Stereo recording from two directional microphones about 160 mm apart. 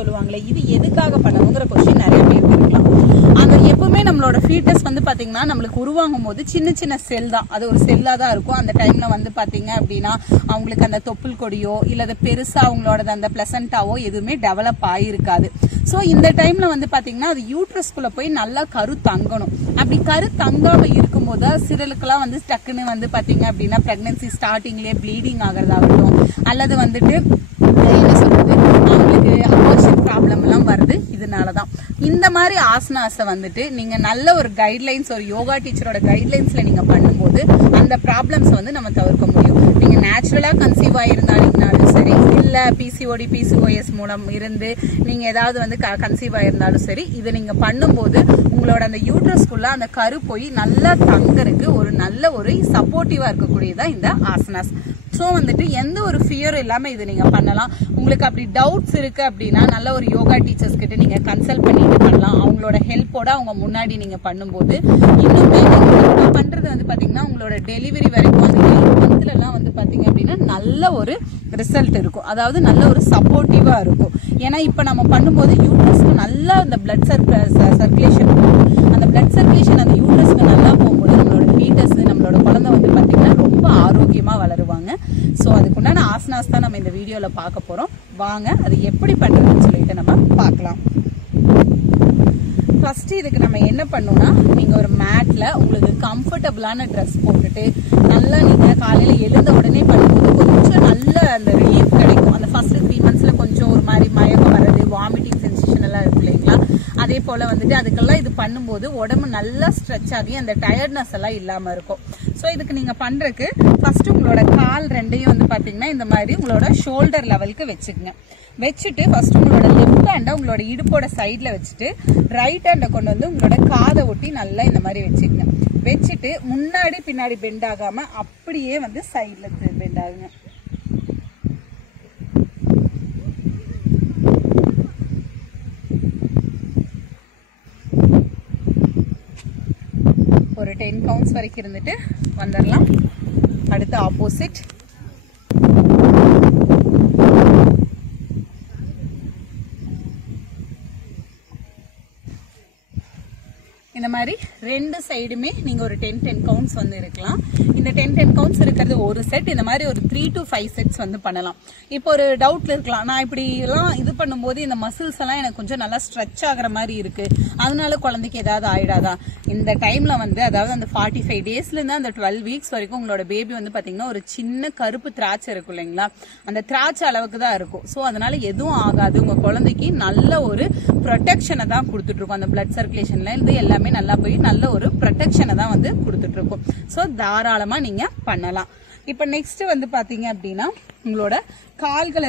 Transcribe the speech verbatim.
சொல்லுவாங்களே இது எதுக்காக பண்ணுங்கிற क्वेश्चन நிறைய பேருக்கு இருக்கலாம். அந்த எப்பவுமே நம்மளோட ஃபீட்டஸ் வந்து பாத்தீங்கன்னா நம்மளுக்கு உருவாகும் போது சின்ன சின்ன செல் தான், அது ஒரு செல்லா தான் இருக்கும். அந்த டைம்ல வந்து பாத்தீங்க அப்படின்னா அவங்களுக்கு அந்த தொப்புள் கொடியோ இல்ல பெருசா அவங்களோட அந்த பிளசண்டாவோ எதுவுமே டெவலப் ஆயிருக்காது. சோ இந்த டைம்ல வந்து பாத்தீங்கன்னா அது யூட்ரஸ்குள்ள போய் நல்லா கரு தங்கணும். அப்படி கரு தங்காம இருக்கும் போது சிலருக்குலாம் வந்து டக்குன்னு வந்து பாத்தீங்க அப்படின்னா பிரெக்னன்சி ஸ்டார்டிங்லயே ப்ளீடிங் ஆகிறதாகட்டும் அல்லது வந்துட்டு என்ன சொல்றது அவங்களுக்கு அபார்ஷன் ப்ராப்ளம் எல்லாம் வருது இதனாலதான். இந்த மாதிரி ஆசனாஸை வந்துட்டு நீங்க நல்ல ஒரு கைட்லைன்ஸ் ஒரு யோகா டீச்சரோட கைட்லைன்ஸ்ல நீங்க பண்ணும்போது அந்த ப்ராப்ளம்ஸ் வந்து நம்ம தவிர்க்க முடியும். நீங்க நேச்சுரலா கன்சீவ் ஆயிருந்தாலும் சரி இல்ல பிசிஓடி பிசிஓஎஸ் மூலம் இருந்து நீங்க ஏதாவது வந்து கன்சீவ் ஆயிருந்தாலும் சரி இதை நீங்க பண்ணும்போது உங்களோட அந்த யூட்ரஸ்குள்ள அந்த கரு போய் நல்லா தங்கறதுக்கு ஒரு நல்ல ஒரு சப்போர்ட்டிவா இருக்கக்கூடியதா இந்த ஆசனாஸ். சோ வந்துட்டு எந்த ஒரு ஃபியரும் இல்லாம இது நீங்க பண்ணலாம். உங்களுக்கு அப்படி டவுட்ஸ் இருக்கு அப்படின்னா நல்ல ஒரு யோகா டீச்சர்ஸ் கிட்ட நீங்க கன்சல்ட் பண்ணிட்டு பண்ணலாம். அவங்களோட ஹெல்ப்போட அவங்க முன்னாடி நீங்க பண்ணும்போது இன்னுமே நீங்க பண்றது வந்து பாத்தீங்கன்னா உங்களோட டெலிவரி வரைக்கும் அந்த மந்த்ல எல்லாம் வந்து பாத்தீங்க அப்படின்னா நல்ல ஒரு ரிசல்ட் இருக்கும். அதாவது நல்ல ஒரு சப்போர்ட்டிவா இருக்கும். ஏன்னா இப்ப நம்ம பண்ணும்போது யூட்ரஸ்க்கு நல்லா அந்த பிளட் சர்க்குலேஷன் அந்த பிளட் சர்க்குலேஷன் அந்த யூட்ரஸ்க்கு நல்லா போகும்போது நம்மளோட ஃபீட்டஸ் நம்மளோட குழந்தை வந்து பாத்தீங்கன்னா ரொம்ப ஆரோக்கியமா வளருவாங்க. சோ அதுக்குண்டான ஆசனாஸ் தான் நம்ம இந்த வீடியோல பார்க்க போறோம். வாங்க அது எப்படி பண்றதுன்னு சொல்லிட்டு நம்ம பார்க்கலாம். ஃபர்ஸ்ட் இதுக்கு நம்ம என்ன பண்ணோம்னா நீங்க ஒரு மேட்ல உங்களுக்கு கம்ஃபர்டபுளான ட்ரெஸ் போட்டுட்டு நல்லா நீங்க காலையில எழுந்த உடனே பண்ணும்போது கொஞ்சம் நல்ல அந்த ரிலீஃப் கிடைக்கும். அந்த ஃபர்ஸ்ட் த்ரீ மந்த்ஸ்ல கொஞ்சம் ஒரு மாதிரி மயக்கம் வர்றது வாமிட்டிங் சென்சேஷன் எல்லாம் இருக்கு இல்லைங்களா. அதே போல வந்துட்டு அதுக்கெல்லாம் இது பண்ணும்போது உடம்பு நல்லா ஸ்ட்ரெச் ஆகி அந்த டயர்ட்னஸ் எல்லாம் இல்லாம இருக்கும். சோ இதுக்கு நீங்க பண்றதுக்கு ஃபர்ஸ்ட் உங்களோட கால் ரெண்டையும் வந்து பாத்தீங்கன்னா இந்த மாதிரி உங்களோட ஷோல்டர் லெவலுக்கு வச்சுக்கோங்க. வச்சுட்டு ஃபர்ஸ்ட் உங்களோட லெஃப்ட் ஹேண்டை உங்களோட இடுப்போட சைட்ல வச்சுட்டு ரைட் ஹேண்டை கொண்டு வந்து உங்களோட காதை ஒட்டி நல்லா இந்த மாதிரி வச்சுக்கோங்க. வச்சுட்டு முன்னாடி பின்னாடி பெண்ட் ஆகாம அப்படியே வந்து சைட்ல பெண்ட் ஆகுங்க. ஒரு டென் கவுண்ட்ஸ் வரைக்கும் இருந்துட்டு வந்துடலாம். அடுத்து ஆப்போசிட். இந்த மாதிரி ரெண்டு சைடுமே நீங்க ஒரு டென் டென் கவுண்ட்ஸ் வந்து இருக்கலாம். இந்த டென் டென் கவுண்ட்ஸ் இருக்கிறது ஒரு செட். இந்த மாதிரி ஒரு த்ரீ டு ஃபைவ் செட்ஸ் வந்து பண்ணலாம். இப்போ ஒரு டவுட்ல இருக்கலாம், நான் இப்படி எல்லாம் இது பண்ணும்போது இந்த மசில்ஸ் எல்லாம் எனக்கு கொஞ்சம் நல்லா ஸ்ட்ரெச் ஆகுற மாதிரி இருக்கு, அதனால குழந்தைக்கு ஏதாவது ஆயிடாதா? இந்த டைம்ல வந்து அதாவது அந்த ஃபார்ட்டி ஃபைவ் டேஸ்ல இருந்து அந்த டுவெல் வீக்ஸ் வரைக்கும் உங்களோட பேபி வந்து பாத்தீங்கன்னா ஒரு சின்ன கருப்பு திராட்சை இருக்கும் இல்லைங்களா, அந்த திராட்சை அளவுக்கு தான் இருக்கும். சோ அதனால எதுவும் ஆகாது. உங்க குழந்தைக்கு நல்ல ஒரு ப்ரொடெக்ஷனை தான் கொடுத்துட்டு இருக்கும். அந்த பிளட் சர்க்குலேஷன்ல இருந்து எல்லாமே நல்லா போய் நல்ல ஒரு ப்ரொடெக்ஷனை தான் வந்து கொடுத்துட்டு இருக்கும். சோ தாராளமா நீங்க பண்ணலாம். இப்ப நெக்ஸ்ட் வந்து பாத்தீங்க அப்படின்னா உங்களோட கால்களை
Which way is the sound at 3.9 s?
10° right (ahead or behind).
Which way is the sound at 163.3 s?
50° right (ahead or behind).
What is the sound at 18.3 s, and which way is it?
Speech, 20° right (ahead or behind).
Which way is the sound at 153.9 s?
15° right (ahead or behind).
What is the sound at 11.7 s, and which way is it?
Speech, 20° right (ahead or behind).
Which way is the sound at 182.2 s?
25° right (ahead or behind).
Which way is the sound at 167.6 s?
15° right (ahead or behind).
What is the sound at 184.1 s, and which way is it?
A woman's voice, 25° right (ahead or behind).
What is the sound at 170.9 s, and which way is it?
A woman's voice, 25° right (ahead or behind).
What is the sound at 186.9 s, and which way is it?
A woman's voice, 25° right (ahead or behind).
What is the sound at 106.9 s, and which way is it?
Speech, 15° right (ahead or behind).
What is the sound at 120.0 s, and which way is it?
Speech, 20° right (ahead or behind).